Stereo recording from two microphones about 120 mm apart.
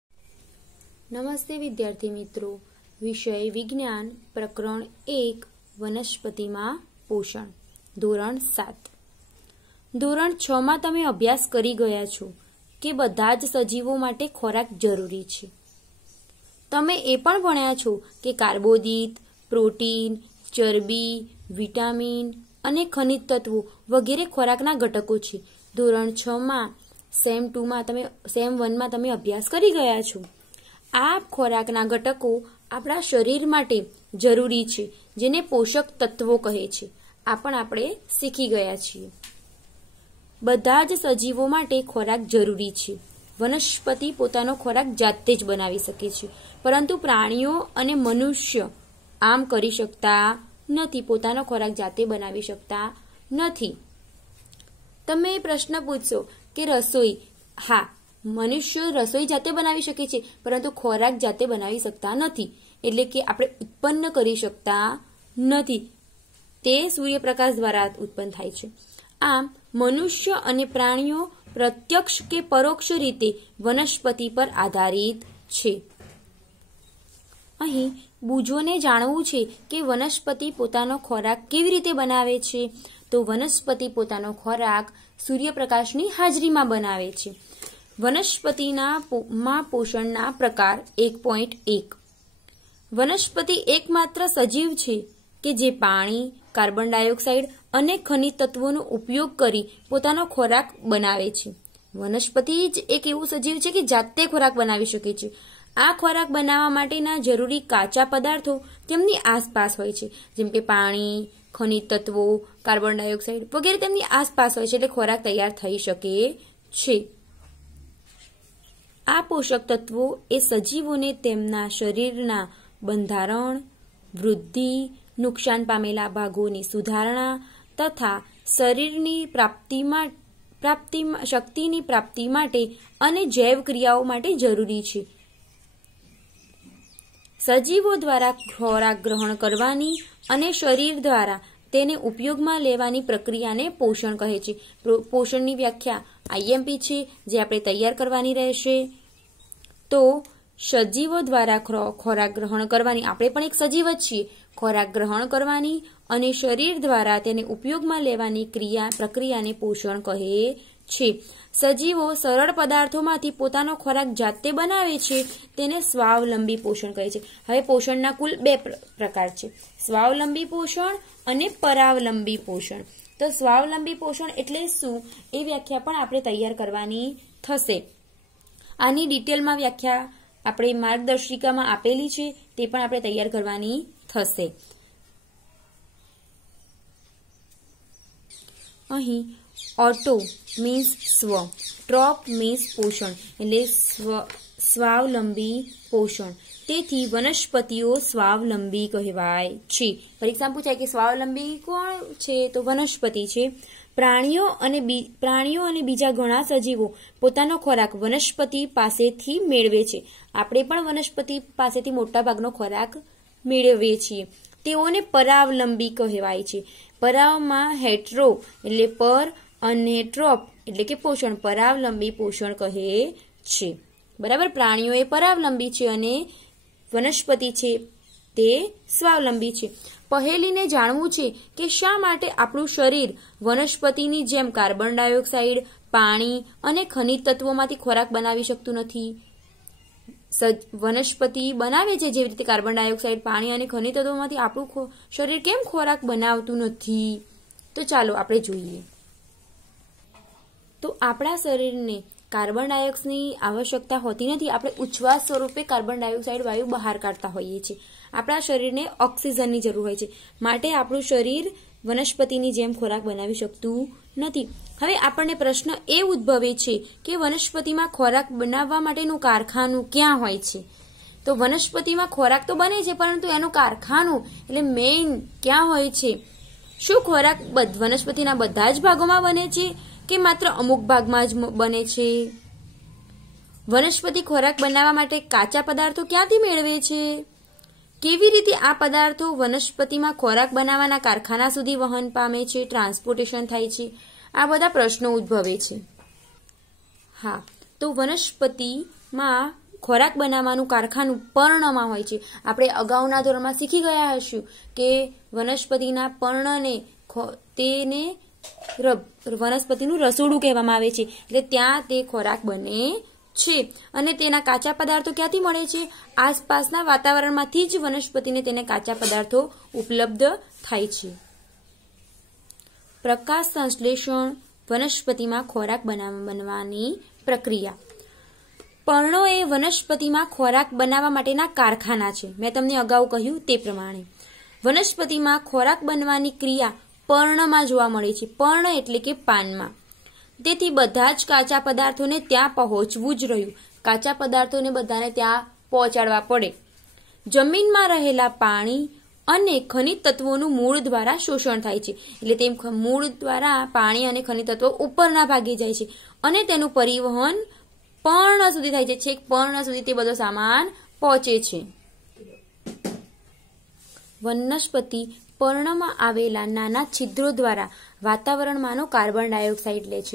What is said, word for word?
નમસ્તે વિદ્યાર્થી મિત્રો, વિષય વિજ્ઞાન પ્રકરણ એક વનસ્પતિમાં પોષણ, ધોરણ સાત. ધોરણ છ માં તમે અભ્યાસ કરી ગયા છો કે બધા જ સજીવો માટે ખોરાક જરૂરી છે. તમે એ પણ ભણ્યા છો કે કાર્બોદિત, પ્રોટીન, ચરબી, વિટામિન અને ખનિજ તત્વો વગેરે ખોરાકના ઘટકો છે. ધોરણ છ માં સેમ ટુમાં તમે સેમ વનમાં તમે અભ્યાસ કરી ગયા છો. આ ખોરાકના ઘટકો આપણા શરીર માટે જરૂરી છે, જેને પોષક તત્વો કહે છે. આ પણ આપણે શીખી ગયા છીએ. બધા જ સજીવો માટે ખોરાક જરૂરી છે. વનસ્પતિ પોતાનો ખોરાક જાતે જ બનાવી શકે છે, પરંતુ પ્રાણીઓ અને મનુષ્ય આમ કરી શકતા નથી, પોતાનો ખોરાક જાતે બનાવી શકતા નથી. તમે પ્રશ્ન પૂછશો કે રસોઈ, હા, મનુષ્ય રસોઈ જાતે બનાવી શકે છે, પરંતુ ખોરાક જાતે બનાવી શકતા નથી. એટલે કે આપણે ઉત્પન્ન કરી શકતા નથી, તે સૂર્યપ્રકાશ દ્વારા ઉત્પન્ન થાય છે. આમ મનુષ્ય અને પ્રાણીઓ પ્રત્યક્ષ કે પરોક્ષ રીતે વનસ્પતિ પર આધારિત છે. અહીં બુજોને જાણવું છે કે વનસ્પતિ પોતાનો ખોરાક કેવી રીતે બનાવે છે. તો વનસ્પતિ પોતાનો ખોરાક સૂર્યપ્રકાશની હાજરીમાં બનાવે છે. વનસ્પતિના માં પોષણના પ્રકાર એક પોઈન્ટ એક. વનસ્પતિ એકમાત્ર સજીવ છે કે જે પાણી, કાર્બન ડાયોક્સાઇડ અને ખનિજ તત્વોનો ઉપયોગ કરી પોતાનો ખોરાક બનાવે છે. વનસ્પતિ જ એક એવું સજીવ છે કે જાતે ખોરાક બનાવી શકે છે. આ ખોરાક બનાવવા માટેના જરૂરી કાચા પદાર્થો તેમની આસપાસ હોય છે, જેમ કે પાણી, ખનિજ તત્વો, કાર્બન ડાયોક્સાઇડ વગેરે તેમની આસપાસ હોય છે, એટલે ખોરાક તૈયાર થઈ શકે છે. આ પોષક તત્વો એ સજીવોને તેમના શરીરના બંધારણ, વૃદ્ધિ, નુકસાન પામેલા ભાગોની સુધારણા તથા શરીરની પ્રાપ્તિમાં પ્રાપ્તિ શક્તિની પ્રાપ્તિ માટે અને જૈવ ક્રિયાઓ માટે જરૂરી છે. સજીવો દ્વારા ખોરાક ગ્રહણ કરવાની અને શરીર દ્વારા તેને ઉપયોગમાં લેવાની પ્રક્રિયાને પોષણ કહે છે. પોષણની વ્યાખ્યા આઈએમપી છે, જે આપણે તૈયાર કરવાની રહેશે. તો સજીવો દ્વારા ખોરાક ગ્રહણ કરવાની, આપણે પણ એક સજીવ જ છીએ, ખોરાક ગ્રહણ કરવાની અને શરીર દ્વારા તેને ઉપયોગમાં લેવાની ક્રિયા પ્રક્રિયાને પોષણ કહે છે. સજીવો સરળ પદાર્થોમાંથી પોતાનો ખોરાક જાતે બનાવે છે, તેને સ્વાવલંબી પોષણ કહે છે. હવે પોષણના કુલ બે પ્રકાર છે, સ્વાવલંબી પોષણ અને પરાવલંબી પોષણ. તો સ્વાવલંબી પોષણ એટલે શું, એ વ્યાખ્યા પણ આપણે તૈયાર કરવાની થશે. આની ડિટેલમાં વ્યાખ્યા આપણે માર્ગદર્શિકામાં આપેલી છે, તે પણ આપણે તૈયાર કરવાની થશે. અહીં ઓટો મીન્સ સ્વ, ટ્રોપ મીન્સ પોષણ એટલે સ્વ સ્વાવલંબી પોષણ. તેથી વનસ્પતિઓ સ્વાવલંબી કહેવાય છે. પરીક્ષામાં પૂછાય કે સ્વાવલંબી કોણ છે? તો વનસ્પતિ છે. પ્રાણીઓ અને પ્રાણીઓ અને બીજા ઘણા સજીવો પોતાનો ખોરાક વનસ્પતિ પાસેથી મેળવે છે. આપણે પણ વનસ્પતિ પાસેથી મોટા ભાગનો ખોરાક મેળવીએ છીએ. તેઓને પરાવલંબી કહેવાય છે. પરાવમાં હેટ્રો એટલે પર અને ટ્રોપ એટલે કે પોષણ, પરાવલંબી પોષણ કહે છે. બરાબર. પ્રાણીઓ એ પરાવલંબી છે અને વનસ્પતિ છે તે સ્વાવલંબી છે. પહેલીને જાણવું છે કે શા માટે આપણું શરીર વનસ્પતિની જેમ કાર્બન ડાયોક્સાઇડ, પાણી અને ખનિજ તત્વોમાંથી ખોરાક બનાવી શકતું નથી. વનસ્પતિ બનાવે છે જેવી રીતે કાર્બન ડાયોક્સાઇડ, પાણી અને ખનિજ તત્વોમાંથી આપણું શરીર કેમ ખોરાક બનાવતું નથી? તો ચાલો આપણે જોઈએ. તો આપણા શરીરને કાર્બન ડાયોક્સાઇડની આવશ્યકતા હોતી નથી. આપણે ઉચ્છ્વાસ સ્વરૂપે કાર્બન ડાયોક્સાઇડ વાયુ બહાર કાઢતા હોઈએ છીએ. આપણા શરીરને ઓક્સિજનની જરૂર હોય છે, માટે આપણું શરીર વનસ્પતિની જેમ ખોરાક બનાવી શકતું નથી. હવે આપણને પ્રશ્ન એ ઉદ્ભવે છે કે વનસ્પતિમાં ખોરાક બનાવવા માટેનું કારખાનું ક્યાં હોય છે? તો વનસ્પતિમાં ખોરાક તો બને છે, પરંતુ એનું કારખાનું એટલે મેઇન ક્યાં હોય છે? શું ખોરાક વનસ્પતિના બધા જ ભાગોમાં બને છે કે માત્ર અમુક ભાગમાં જ બને છે? વનસ્પતિ ખોરાક બનાવવા માટે કાચા પદાર્થો ક્યાંથી મેળવે છે? કેવી રીતે આ પદાર્થો વનસ્પતિમાં ખોરાક બનાવવાના કારખાના સુધી વહન પામે છે, ટ્રાન્સપોર્ટેશન થાય છે? આ બધા પ્રશ્નો ઉદ્ભવે છે. હા, તો વનસ્પતિમાં ખોરાક બનાવવાનું કારખાનું પર્ણમાં હોય છે. આપણે અગાઉના ધોરણમાં શીખી ગયા હશું કે વનસ્પતિના પર્ણને તેને વનસ્પતિનું રસોડું કહેવામાં આવે છે. એટલે ત્યાં તે ખોરાક બને છે અને તેના કાચા પદાર્થો ક્યાંથી મળે છે? આસપાસના વાતાવરણમાંથી જ વનસ્પતિને તેને કાચા પદાર્થો ઉપલબ્ધ થાય છે. પ્રકાશ સંશ્લેષણ વનસ્પતિમાં ખોરાક બનવાની પ્રક્રિયા. પર્ણો એ વનસ્પતિમાં ખોરાક બનાવવા માટેના કારખાના છે. મેં તમને અગાઉ કહ્યું તે પ્રમાણે વનસ્પતિમાં ખોરાક બનવાની ક્રિયા પર્ણમાં જોવા મળે છે. પર્ણ એટલે કે પાનમાં. તેથી બધા જ કાચા પદાર્થોને ત્યાં પહોંચવું જ રહ્યું. કાચા પદાર્થોને બધાને ત્યાં પહોંચાડવા પડે. જમીનમાં રહેલા પાણી અને ખનિજ તત્વોનું મૂળ દ્વારા શોષણ થાય છે. એટલે તેમ મૂળ દ્વારા પાણી અને ખનિજ તત્વો ઉપરના ભાગે જાય છે અને તેનું પરિવહન પર્ણ સુધી થાય છે. છેક પર્ણ સુધી તે બધો સામાન પહોંચે છે. વનસ્પતિ પર્ણમાં આવેલા નાના છિદ્રો દ્વારા વાતાવરણમાંનો કાર્બન ડાયોક્સાઇડ લે છે.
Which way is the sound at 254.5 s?
40° right (ahead or behind).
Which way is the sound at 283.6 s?
40° right (ahead or behind).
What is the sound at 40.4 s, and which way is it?
Speech, 45° right (ahead or behind).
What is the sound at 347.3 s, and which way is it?
A woman's voice, 45° right (ahead or behind).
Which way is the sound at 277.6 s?
40° right (ahead or behind).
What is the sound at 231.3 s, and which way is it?
A woman's voice, 40° right (ahead or behind).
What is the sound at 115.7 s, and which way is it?
A woman's voice, 45° right (ahead or behind).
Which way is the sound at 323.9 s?
45° right (ahead or behind).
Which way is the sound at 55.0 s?
40° right (ahead or behind).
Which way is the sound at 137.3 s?
50° right (ahead or behind).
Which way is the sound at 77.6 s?
45° right (ahead or behind).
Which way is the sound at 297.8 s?
40° right (ahead or behind).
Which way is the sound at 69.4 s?
45° right (ahead or behind).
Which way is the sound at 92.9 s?
45° right (ahead or behind).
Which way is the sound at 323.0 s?
50° right (ahead or behind).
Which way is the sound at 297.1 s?
45° right (ahead or behind).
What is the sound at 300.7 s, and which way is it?
A woman's voice, 45° right (ahead or behind).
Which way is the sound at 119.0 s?
50° right (ahead or behind).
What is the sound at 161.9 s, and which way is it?
A woman's voice, 50° right (ahead or behind).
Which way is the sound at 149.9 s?
45° right (ahead or behind).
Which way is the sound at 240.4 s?
40° right (ahead or behind).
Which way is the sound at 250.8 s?
45° right (ahead or behind).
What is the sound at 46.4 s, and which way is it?
A woman's voice, 45° right (ahead or behind).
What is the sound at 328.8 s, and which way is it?
A woman's voice, 50° right (ahead or behind).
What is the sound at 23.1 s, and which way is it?
Speech, 45° right (ahead or behind).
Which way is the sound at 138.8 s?
45° right (ahead or behind).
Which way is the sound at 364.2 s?
45° right (ahead or behind).